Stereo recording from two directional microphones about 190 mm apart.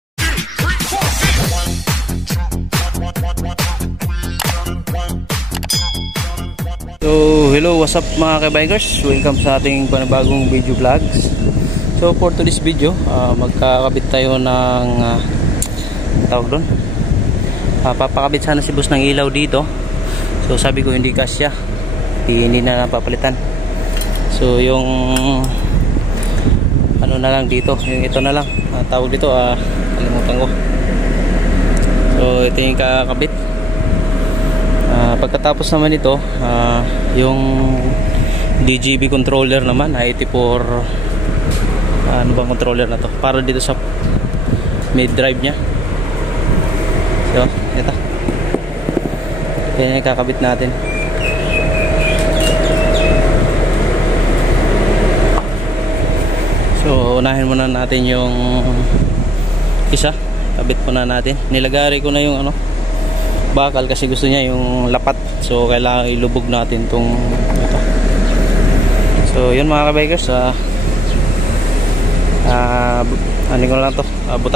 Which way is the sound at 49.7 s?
30° right (ahead or behind).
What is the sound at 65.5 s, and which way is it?
Speech, 30° right (ahead or behind).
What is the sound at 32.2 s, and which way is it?
Speech, 35° right (ahead or behind).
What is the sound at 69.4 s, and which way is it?
Speech, 5° right (ahead or behind).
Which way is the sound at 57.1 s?
30° right (ahead or behind).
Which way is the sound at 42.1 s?
35° right (ahead or behind).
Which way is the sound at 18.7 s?
5° right (ahead or behind).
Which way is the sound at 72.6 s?
15° right (ahead or behind).